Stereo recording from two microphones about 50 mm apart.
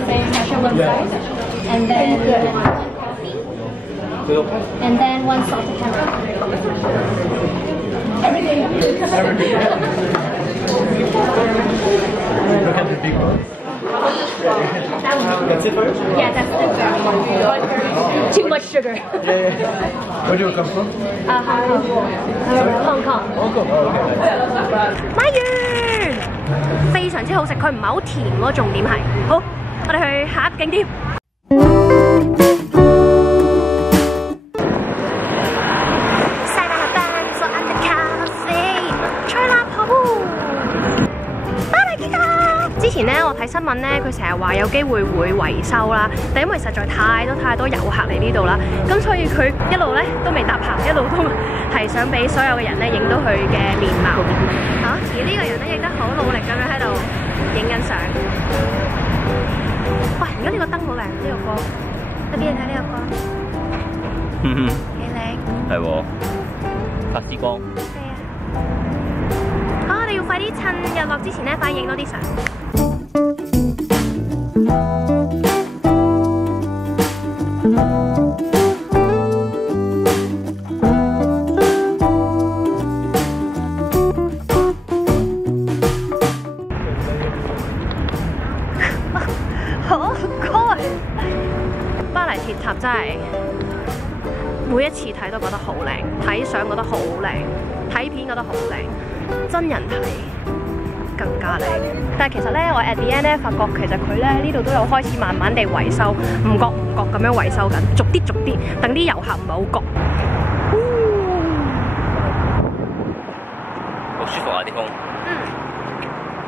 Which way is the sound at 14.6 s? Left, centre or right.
Left.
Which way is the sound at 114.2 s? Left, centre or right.
Right.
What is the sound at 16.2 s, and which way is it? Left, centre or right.
Speech, right.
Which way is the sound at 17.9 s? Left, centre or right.
Left.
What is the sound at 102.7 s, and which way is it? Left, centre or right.
Speech, left.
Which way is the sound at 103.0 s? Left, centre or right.
Centre.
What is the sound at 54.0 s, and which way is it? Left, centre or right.
Speech, right.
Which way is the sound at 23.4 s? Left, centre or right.
Left.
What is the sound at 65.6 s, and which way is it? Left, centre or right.
Speech, centre.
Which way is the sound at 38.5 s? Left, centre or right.
Centre.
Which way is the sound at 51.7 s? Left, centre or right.
Centre.